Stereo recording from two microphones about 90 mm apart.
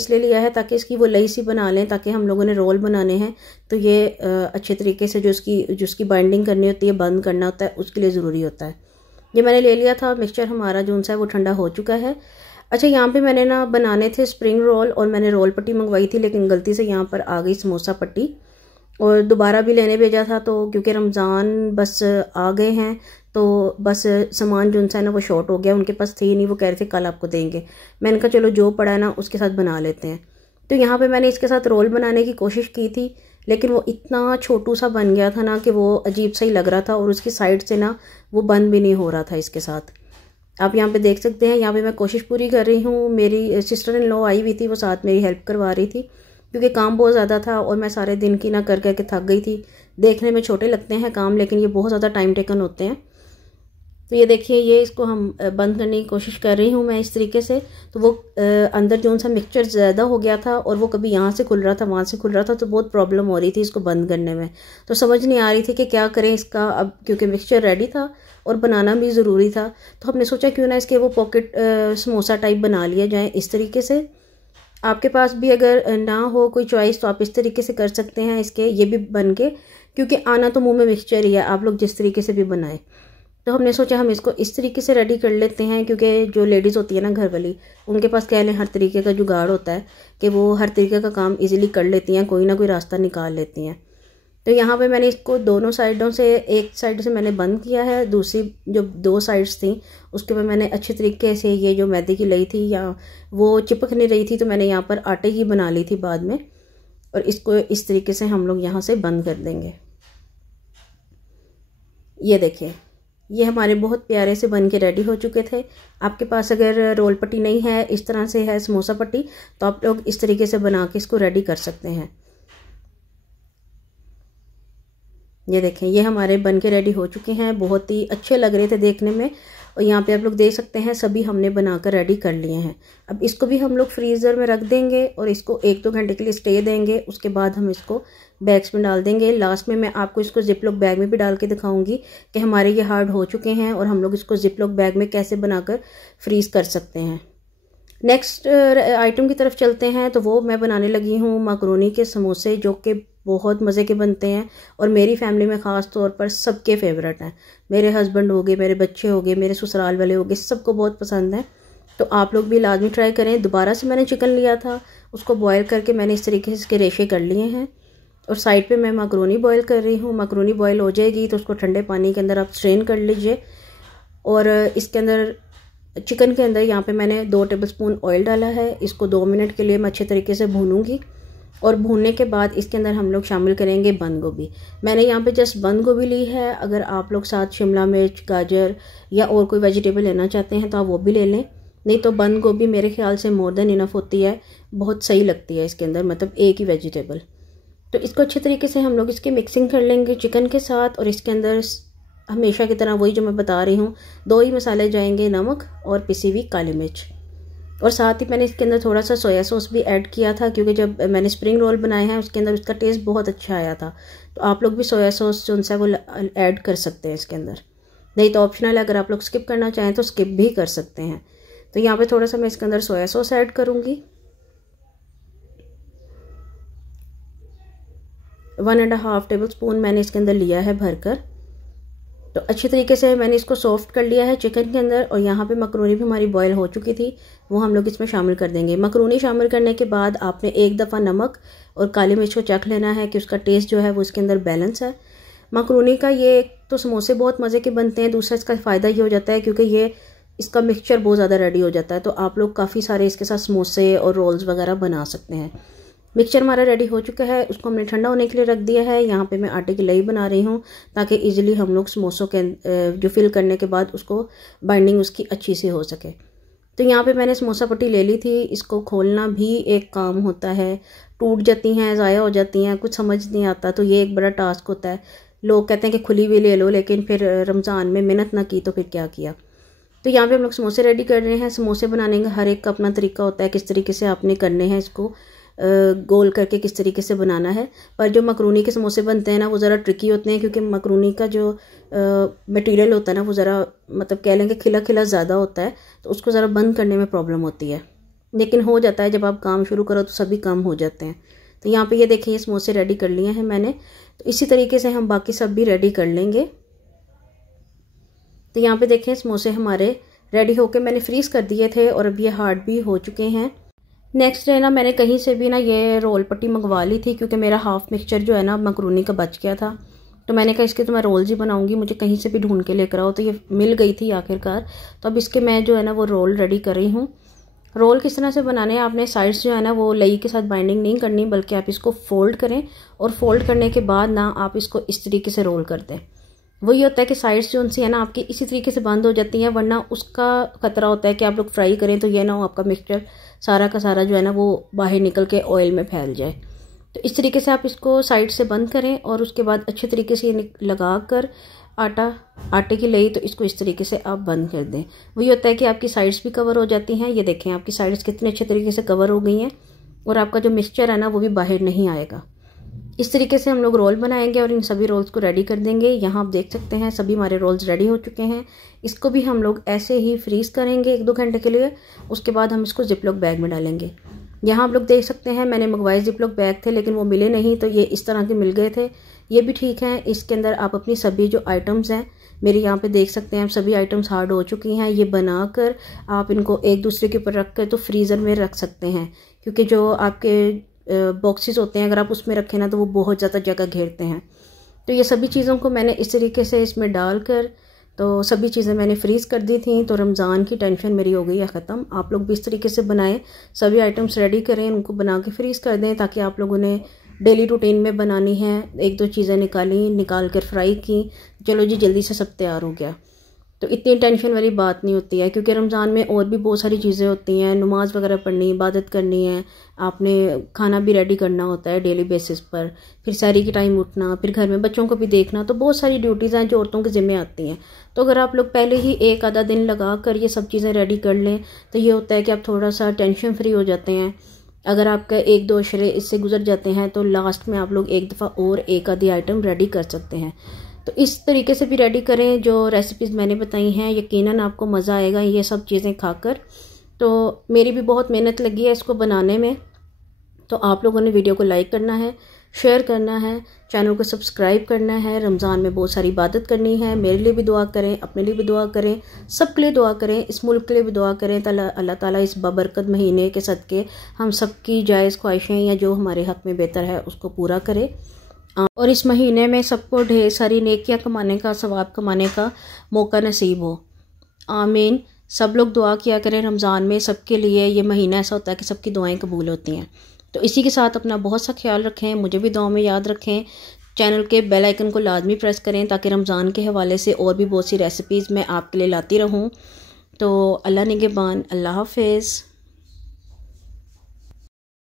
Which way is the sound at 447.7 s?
45° left (ahead or behind).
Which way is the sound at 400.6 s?
45° left (ahead or behind).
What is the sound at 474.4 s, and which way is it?
Speech, 45° left (ahead or behind).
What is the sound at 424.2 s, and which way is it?
A woman's voice, 50° left (ahead or behind).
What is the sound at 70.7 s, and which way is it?
Speech, 40° left (ahead or behind).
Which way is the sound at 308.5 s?
45° left (ahead or behind).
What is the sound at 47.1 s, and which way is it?
Speech, 35° left (ahead or behind).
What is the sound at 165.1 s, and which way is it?
A woman's voice, 35° left (ahead or behind).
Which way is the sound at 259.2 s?
35° left (ahead or behind).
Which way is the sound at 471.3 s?
30° left (ahead or behind).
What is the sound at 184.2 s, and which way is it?
Speech, 50° left (ahead or behind).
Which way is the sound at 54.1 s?
55° left (ahead or behind).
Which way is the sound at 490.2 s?
50° left (ahead or behind).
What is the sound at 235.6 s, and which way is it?
Speech, 40° left (ahead or behind).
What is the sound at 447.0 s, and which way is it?
Speech, 45° left (ahead or behind).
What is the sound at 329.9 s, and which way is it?
A woman's voice, 55° left (ahead or behind).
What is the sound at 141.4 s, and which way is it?
Speech, 30° left (ahead or behind).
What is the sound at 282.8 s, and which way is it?
Speech, 40° left (ahead or behind).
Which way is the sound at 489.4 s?
40° left (ahead or behind).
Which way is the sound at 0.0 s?
40° left (ahead or behind).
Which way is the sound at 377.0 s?
40° left (ahead or behind).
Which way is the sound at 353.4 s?
55° left (ahead or behind).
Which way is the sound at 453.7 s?
35° left (ahead or behind).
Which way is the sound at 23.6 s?
30° left (ahead or behind).